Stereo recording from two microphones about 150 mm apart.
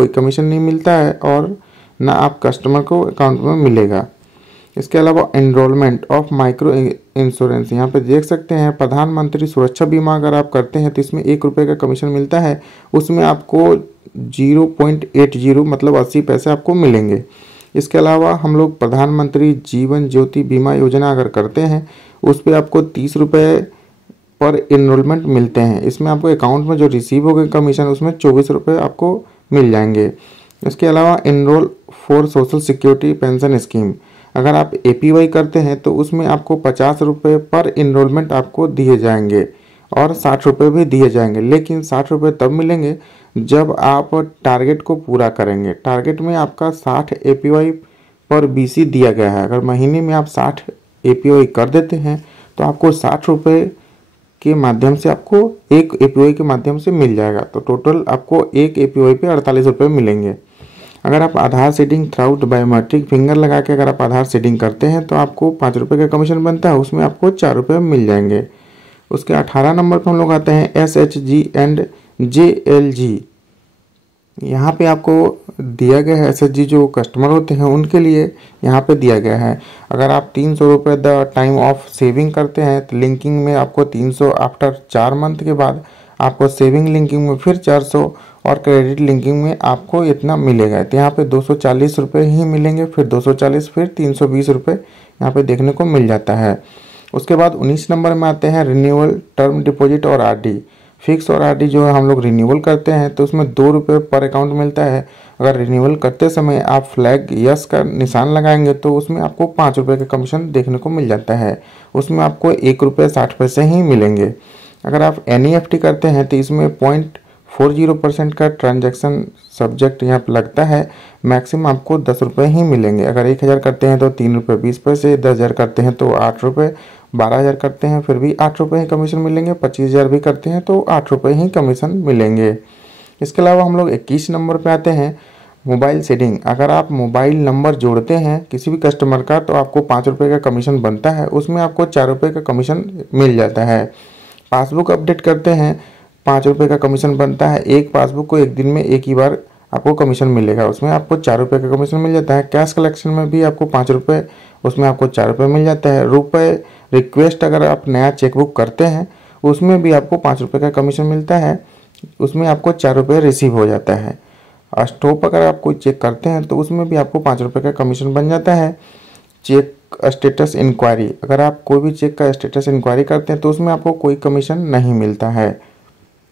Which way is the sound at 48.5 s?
Centre (ahead or behind).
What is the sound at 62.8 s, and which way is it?
Speech, centre (ahead or behind).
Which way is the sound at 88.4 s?
Centre (ahead or behind).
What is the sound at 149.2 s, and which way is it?
Speech, 15° left (ahead or behind).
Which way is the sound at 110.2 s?
Centre (ahead or behind).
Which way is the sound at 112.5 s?
Centre (ahead or behind).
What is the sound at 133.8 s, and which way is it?
Speech, centre (ahead or behind).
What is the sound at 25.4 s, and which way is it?
A man's voice, centre (ahead or behind).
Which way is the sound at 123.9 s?
20° left (ahead or behind).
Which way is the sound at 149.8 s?
Centre (ahead or behind).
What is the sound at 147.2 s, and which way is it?
Speech, centre (ahead or behind).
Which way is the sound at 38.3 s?
Centre (ahead or behind).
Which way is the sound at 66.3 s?
15° left (ahead or behind).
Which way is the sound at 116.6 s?
15° left (ahead or behind).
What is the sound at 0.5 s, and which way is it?
Speech, centre (ahead or behind).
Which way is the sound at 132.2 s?
Centre (ahead or behind).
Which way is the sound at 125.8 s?
15° left (ahead or behind).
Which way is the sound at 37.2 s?
20° left (ahead or behind).